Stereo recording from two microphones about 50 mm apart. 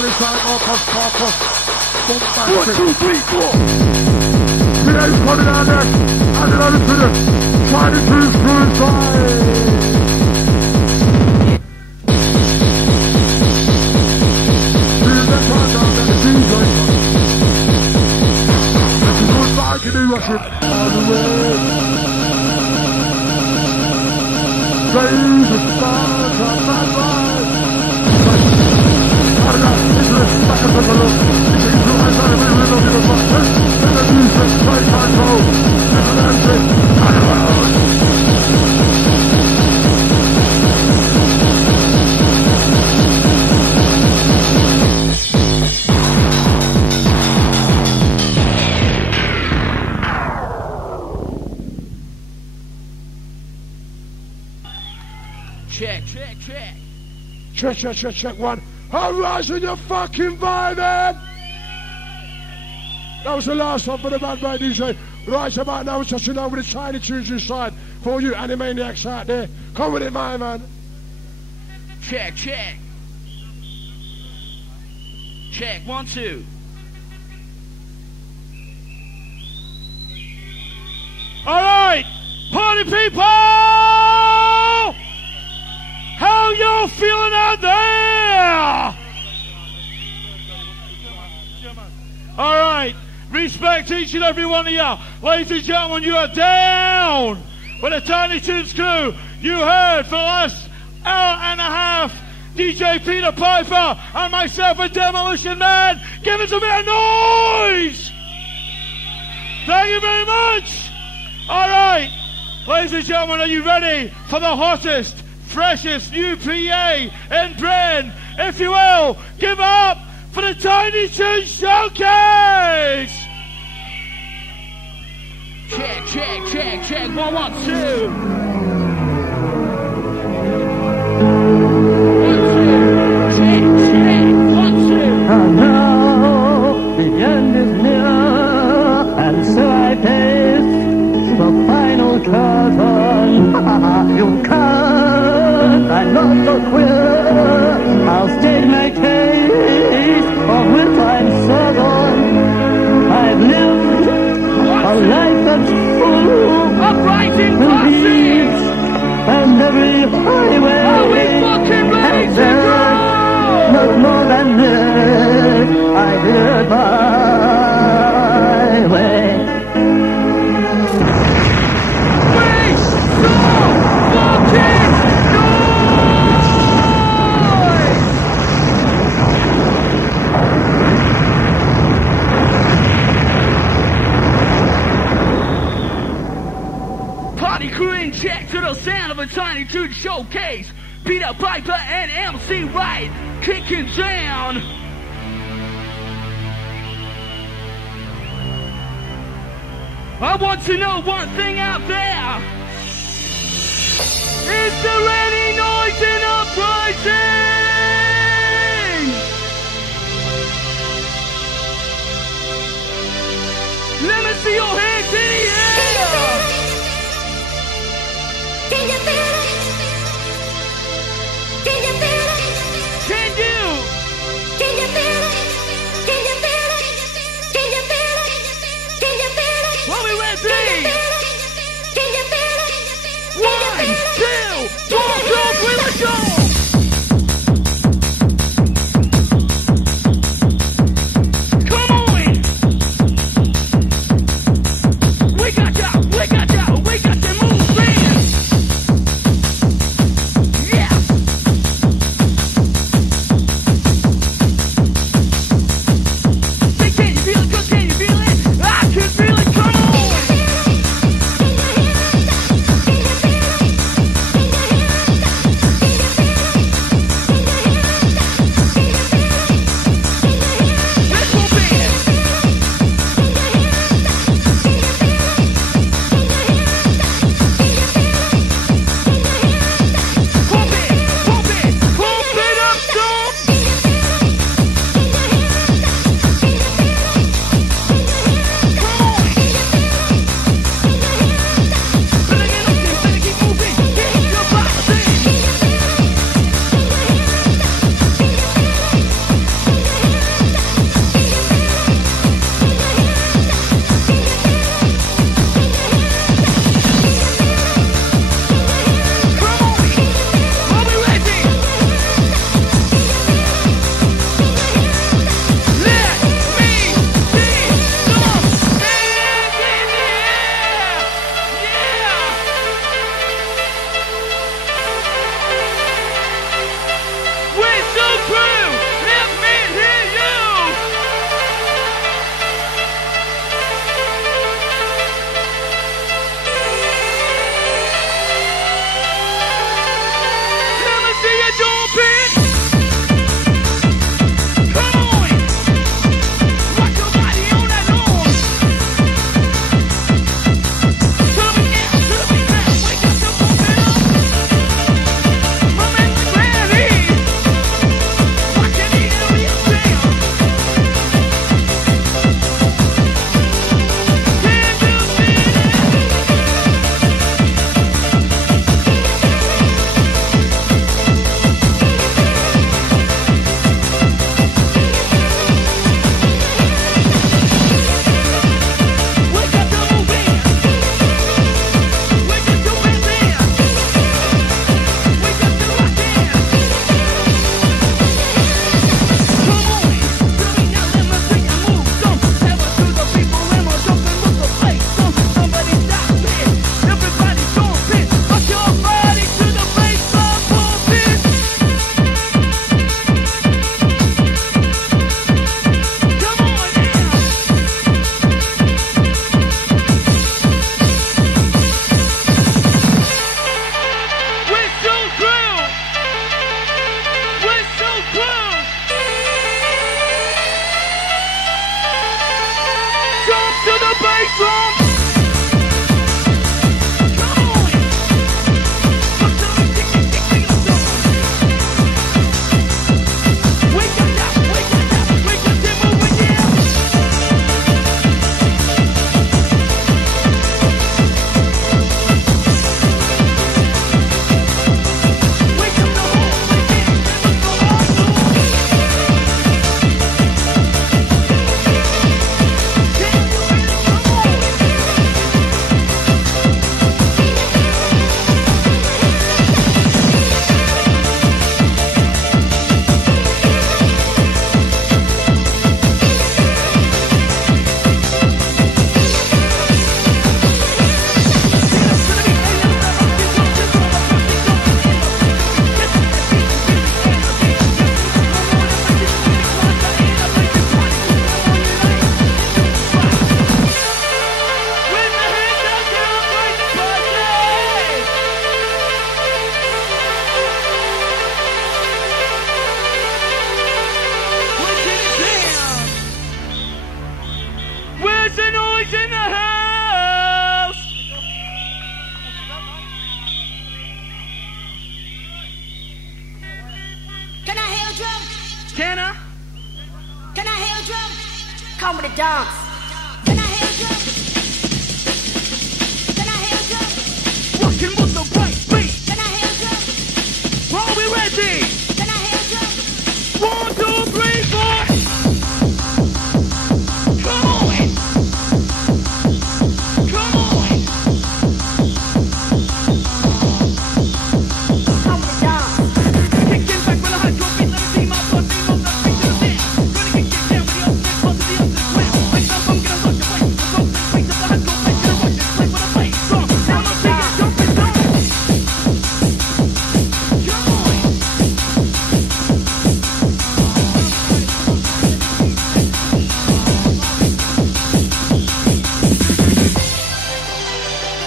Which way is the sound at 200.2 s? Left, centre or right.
Left.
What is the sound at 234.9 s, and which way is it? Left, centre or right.
Music, left.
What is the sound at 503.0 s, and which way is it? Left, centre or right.
Vehicle, left.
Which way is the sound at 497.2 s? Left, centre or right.
Left.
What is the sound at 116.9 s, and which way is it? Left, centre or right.
A man's voice, left.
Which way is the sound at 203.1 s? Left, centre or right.
Left.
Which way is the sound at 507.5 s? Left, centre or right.
Left.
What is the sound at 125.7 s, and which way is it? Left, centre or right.
Music, left.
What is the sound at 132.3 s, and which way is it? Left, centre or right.
Music, left.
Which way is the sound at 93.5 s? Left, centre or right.
Left.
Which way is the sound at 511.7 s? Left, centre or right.
Left.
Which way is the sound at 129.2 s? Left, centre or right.
Left.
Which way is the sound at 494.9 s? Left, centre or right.
Left.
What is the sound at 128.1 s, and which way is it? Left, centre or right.
Vehicle, left.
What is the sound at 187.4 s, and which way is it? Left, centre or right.
Speech, left.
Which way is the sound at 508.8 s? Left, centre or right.
Left.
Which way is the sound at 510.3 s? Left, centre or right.
Left.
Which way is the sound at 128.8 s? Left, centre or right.
Left.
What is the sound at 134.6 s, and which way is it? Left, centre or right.
Music, left.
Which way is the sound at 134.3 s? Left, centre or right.
Left.